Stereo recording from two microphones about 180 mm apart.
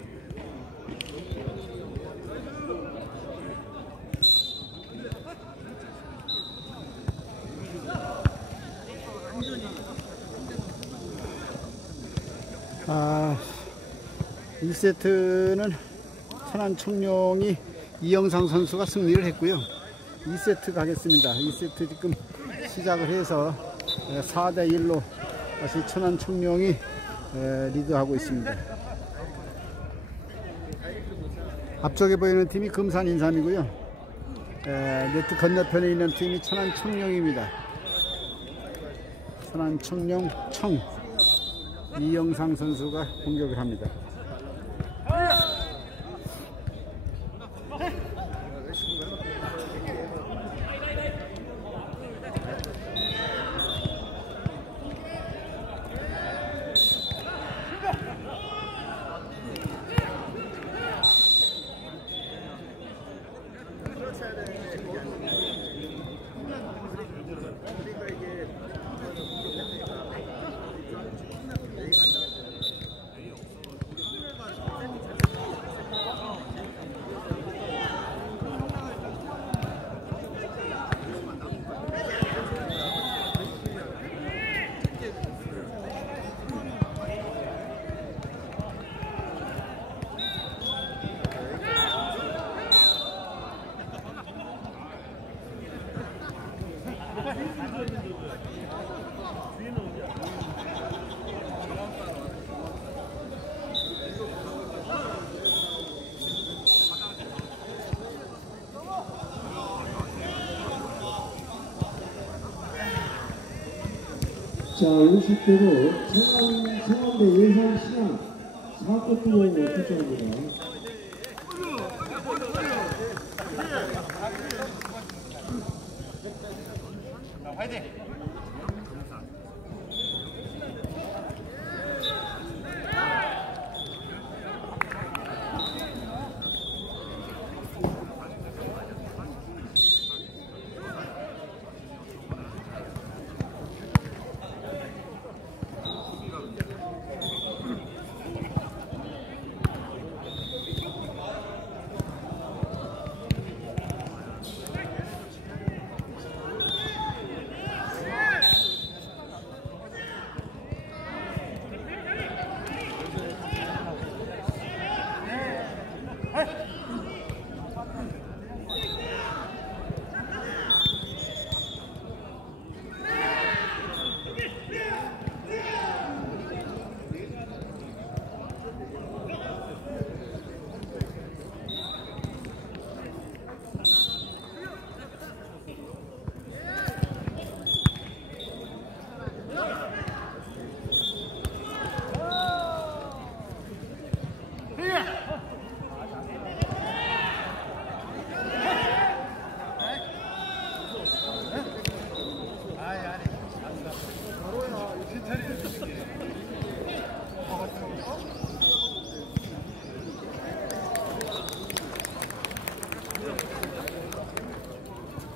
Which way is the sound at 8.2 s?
5° left (ahead or behind).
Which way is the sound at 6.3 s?
40° left (ahead or behind).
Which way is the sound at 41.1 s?
15° right (ahead or behind).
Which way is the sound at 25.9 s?
5° left (ahead or behind).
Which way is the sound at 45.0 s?
15° right (ahead or behind).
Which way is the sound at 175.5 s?
45° left (ahead or behind).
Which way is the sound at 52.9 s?
40° left (ahead or behind).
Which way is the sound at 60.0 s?
5° left (ahead or behind).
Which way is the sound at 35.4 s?
20° left (ahead or behind).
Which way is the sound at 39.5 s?
10° left (ahead or behind).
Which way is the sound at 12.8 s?
25° left (ahead or behind).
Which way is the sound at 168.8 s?
50° left (ahead or behind).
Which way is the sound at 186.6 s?
30° left (ahead or behind).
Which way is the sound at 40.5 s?
Centre (ahead or behind).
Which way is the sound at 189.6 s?
25° left (ahead or behind).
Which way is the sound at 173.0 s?
50° left (ahead or behind).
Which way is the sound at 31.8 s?
20° left (ahead or behind).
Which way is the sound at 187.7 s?
60° left (ahead or behind).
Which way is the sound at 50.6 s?
35° left (ahead or behind).